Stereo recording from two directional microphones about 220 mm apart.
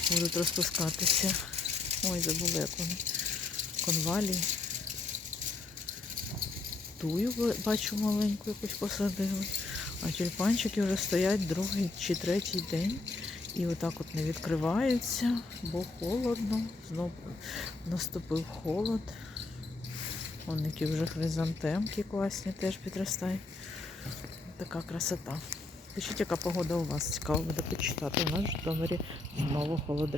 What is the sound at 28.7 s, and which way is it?
Speech, 20° right (ahead or behind).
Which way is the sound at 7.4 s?
5° left (ahead or behind).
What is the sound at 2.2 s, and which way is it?
Speech, 30° right (ahead or behind).